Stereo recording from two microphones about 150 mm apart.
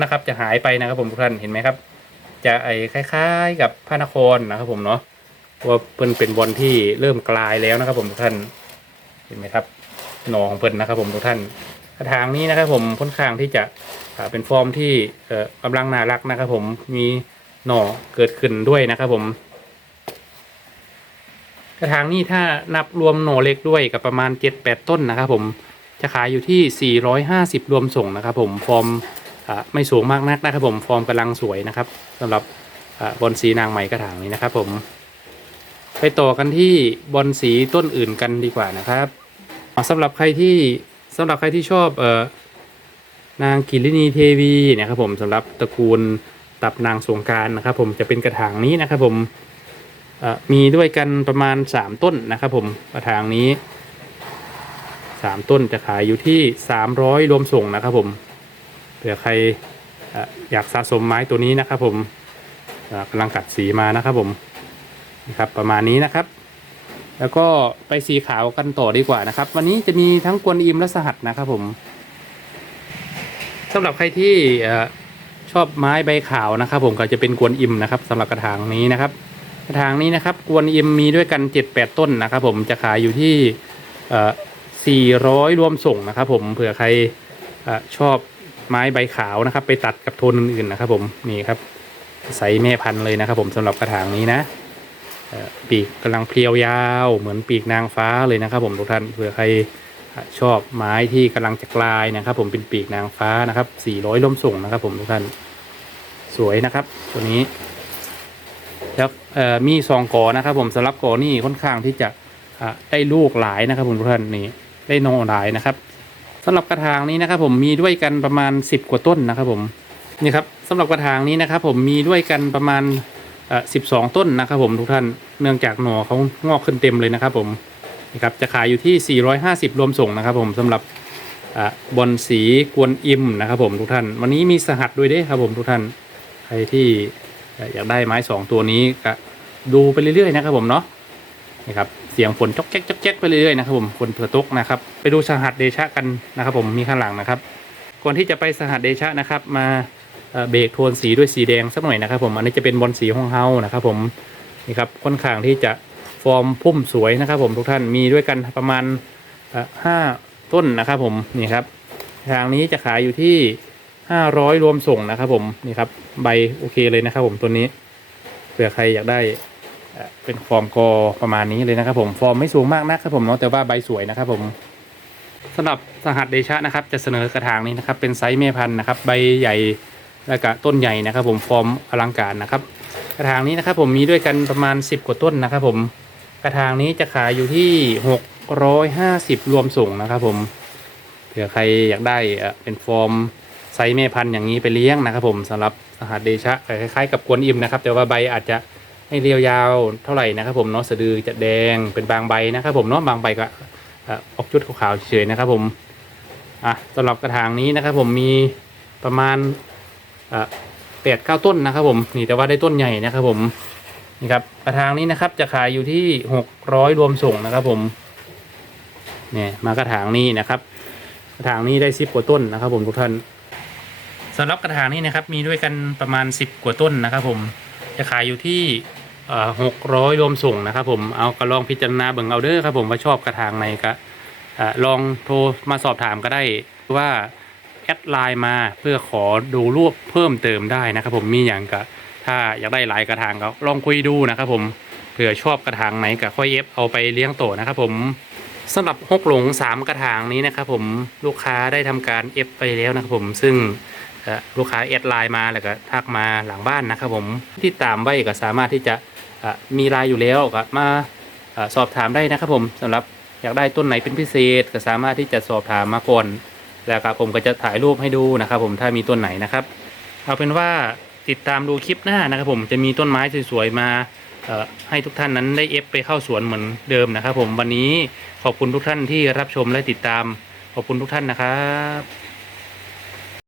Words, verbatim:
นะครับจะหายไปนะครับผมทุกท่านเห็นไหมครับจะไอ้คล้ายๆกับพระนครนะครับผมเนาะว่าเพิ่นเป็นบอลที่เริ่มกลายแล้วนะครับผมทุกท่านเห็นไหมครับหน่อของเพิ่นนะครับผมทุกท่านกระถางนี้นะครับผมค่อนข้างที่จะเป็นฟอร์มที่กำลังน่ารักนะครับผมมีหน่อเกิดขึ้นด้วยนะครับผมกระถางนี้ถ้านับรวมหน่อเล็กด้วยกับประมาณ เจ็ดแปด ต้นนะครับผมจะขายอยู่ที่สี่ร้อยห้าสิบรวมส่งนะครับผมฟอร์มไม่สูงมากนักนะครับผมฟอร์มกำลังสวยนะครับสำหรับบอนสีนางไหมกระถางนี้นะครับผมไปต่อกันที่บอนสีต้นอื่นกันดีกว่านะครับสำหรับใครที่สำหรับใครที่ชอบเอ่อนางกิรินีเทวีนะครับผมสำหรับตระกูลตับนางสงกรานต์นะครับผมจะเป็นกระถางนี้นะครับผมมีด้วยกันประมาณสามต้นนะครับผมกระถางนี้สามต้นจะขายอยู่ที่สามร้อยรวมส่งนะครับผมเผื่อใครอยากสะสมไม้ตัวนี้นะครับผมกำลังกัดสีมานะครับผมนะครับประมาณนี้นะครับแล้วก็ไปสีขาวกันต่อดีกว่านะครับวันนี้จะมีทั้งกวนอิมและสหัสนะครับผมสำหรับใครที่ชอบไม้ใบขาวนะครับผมก็จะเป็นกวนอิมนะครับสำหรับกระถางนี้นะครับกระถางนี้นะครับกวนอิมมีด้วยกัน เจ็ดแปด ต้นนะครับผมจะขายอยู่ที่สี่ร้อยรวมส่งนะครับผมเผื่อใครชอบไม้ใบขาวนะครับไปตัดกับโทนอื่นๆนะครับผมนี่ครับใส่แม่พันธุ์เลยนะครับผมสำหรับกระถางนี้นะปีกกำลังเพลียวยาวเหมือนปีกนางฟ้าเลยนะครับผมทุกท่านเผื่อใครชอบไม้ที่กำลังจะกลายนะครับผมเป็นปีกนางฟ้านะครับสี่ร้อยร่มส่งนะครับผมทุกท่านสวยนะครับตัวนี้แล้วมีสองกอนะครับผมสำหรับกอนี่ค่อนข้างที่จะได้ลูกหลายนะครับผมทุกท่านนี่ได้หน่อหลายนะครับสำหรับกระถางนี้นะครับผมมีด้วยกันประมาณสิบกว่าต้นนะครับผมนี่ครับสำหรับกระถางนี้นะครับผมมีด้วยกันประมาณสิบสองต้นนะครับผมทุกท่านเนื่องจากหน่อเขางอกขึ้นเต็มเลยนะครับผมนี่ครับจะขายอยู่ที่สี่ร้อยห้าสิบรวมส่งนะครับผมสำหรับบอนสีกวนอิมนะครับผมทุกท่านวันนี้มีสหัสด้วยเด้ครับผมทุกท่านใครที่อยากได้ไม้สองตัวนี้ก็ดูไปเรื่อยๆนะครับผมเนาะนี่ครับเสียงฝนจ๊อกแจ๊กจ๊อกแจ๊กไปเรื่อยๆนะครับผมฝนเผื่อตกนะครับไปดูสหัสเดชะกันนะครับผมมีข้างหลังนะครับก่อนที่จะไปสหัสเดชะนะครับมาเบรกโทนสีด้วยสีแดงสักหน่อยนะครับผมอันนี้จะเป็นบอลสีห้องเฮานะครับผมนี่ครับค่อนข้างที่จะฟอร์มพุ่มสวยนะครับผมทุกท่านมีด้วยกันประมาณห้าต้นนะครับผมนี่ครับทางนี้จะขายอยู่ที่ห้าร้อยรวมส่งนะครับผมนี่ครับใบโอเคเลยนะครับผมตัวนี้เผื่อใครอยากได้เป็นฟอร์มกอประมาณนี้เลยนะครับผมฟอร์มไม่สูงมากนะครับผมเนาะแต่ว่าใบสวยนะครับผมสำหรับสหัสเดชะนะครับจะเสนอกระถางนี้นะครับเป็นไซส์แม่พันธุ์นะครับใบใหญ่แล้วก็ต้นใหญ่นะครับผมฟอร์มอลังการนะครับกระถางนี้นะครับผมมีด้วยกันประมาณสิบกว่าต้นนะครับผมกระถางนี้จะขายอยู่ที่หกร้อยห้าสิบรวมส่งนะครับผมเผื่อใครอยากได้เป็นฟอร์มไซส์แม่พันธุ์อย่างนี้ไปเลี้ยงนะครับผมสำหรับสหัสเดชะคล้ายๆกับกวนอิมนะครับแต่ว่าใบอาจจะไม่เรียวยาวเท่าไหร่นะครับผมเนาะสะดือจะแดงเป็นบางใบนะครับผมเนาะบางใบก็ออกจุดขาวๆเฉยๆนะครับผมอ่ะสำหรับกระถางนี้นะครับผมมีประมาณแปดเก้าต้นนะครับผมนี่แต่ว่าได้ต้นใหญ่นะครับผมนี่ครับกระถางนี้นะครับจะขายอยู่ที่หกร้อยรวมส่งนะครับผมเนี่ยมากระถางนี้นะครับกระถางนี้ได้สิบกว่าต้นนะครับผมทุกท่านสำหรับกระถางนี้นะครับมีด้วยกันประมาณสิบกว่าต้นนะครับผมจะขายอยู่ที่หกร้อยรวมส่งนะครับผมเอาก็ลองพิจารณาเบิ่งเอาเด้อครับผมว่าชอบกระถางไหนก็ลองโทรมาสอบถามก็ได้ว่าแอดไลน์มาเพื่อขอดูรูปเพิ่มเติมได้นะครับผมมีอย่างก็ถ้าอยากได้หลายกระถางก็ลองคุยดูนะครับผมเผื่อชอบกระถางไหนก็ค่อยเอฟเอาไปเลี้ยงโตนะครับผมสำหรับฮกหลงสามกระถางนี้นะครับผมลูกค้าได้ทำการเอฟไปแล้วนะครับผมซึ่งลูกค้าแอดไลน์มาแล้วก็ทักมาหลังบ้านนะครับผมที่ตามไว้ก็สามารถที่จะมีไลน์อยู่แล้วก็มาสอบถามได้นะครับผมสำหรับอยากได้ต้นไหนเป็นพิเศษก็สามารถที่จะสอบถามมาก่อนแล้วครับผมก็จะถ่ายรูปให้ดูนะครับผมถ้ามีต้นไหนนะครับเอาเป็นว่าติดตามดูคลิปหน้านะครับผมจะมีต้นไม้สวยๆมาให้ทุกท่านนั้นได้เอฟไปเข้าสวนเหมือนเดิมนะครับผมวันนี้ขอบคุณทุกท่านที่รับชมและติดตามขอบคุณทุกท่านนะครับ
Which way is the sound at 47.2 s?
10° right (ahead or behind).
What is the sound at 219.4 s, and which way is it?
Speech, 5° right (ahead or behind).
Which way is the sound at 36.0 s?
Centre (ahead or behind).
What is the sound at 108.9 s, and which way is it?
Speech, 5° left (ahead or behind).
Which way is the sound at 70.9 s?
20° right (ahead or behind).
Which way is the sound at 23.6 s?
5° left (ahead or behind).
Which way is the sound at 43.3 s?
5° right (ahead or behind).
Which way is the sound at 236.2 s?
Centre (ahead or behind).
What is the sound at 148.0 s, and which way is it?
Speech, 15° right (ahead or behind).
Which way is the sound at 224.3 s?
Centre (ahead or behind).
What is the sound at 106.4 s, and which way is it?
Speech, 15° right (ahead or behind).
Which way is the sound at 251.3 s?
Centre (ahead or behind).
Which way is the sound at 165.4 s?
5° right (ahead or behind).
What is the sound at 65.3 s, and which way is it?
Speech, 15° right (ahead or behind).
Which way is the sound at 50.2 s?
5° right (ahead or behind).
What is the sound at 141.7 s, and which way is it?
Speech, 5° right (ahead or behind).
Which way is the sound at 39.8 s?
Centre (ahead or behind).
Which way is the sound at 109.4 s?
5° right (ahead or behind).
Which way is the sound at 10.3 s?
5° right (ahead or behind).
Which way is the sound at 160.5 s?
5° right (ahead or behind).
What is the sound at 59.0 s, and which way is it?
Speech, 10° right (ahead or behind).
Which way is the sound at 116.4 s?
10° right (ahead or behind).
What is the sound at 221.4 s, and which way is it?
Speech, 15° right (ahead or behind).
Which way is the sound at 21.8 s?
Centre (ahead or behind).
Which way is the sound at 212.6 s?
Centre (ahead or behind).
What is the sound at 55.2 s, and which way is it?
Speech, 10° right (ahead or behind).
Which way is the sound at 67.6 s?
35° right (ahead or behind).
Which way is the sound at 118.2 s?
5° left (ahead or behind).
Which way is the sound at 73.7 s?
Centre (ahead or behind).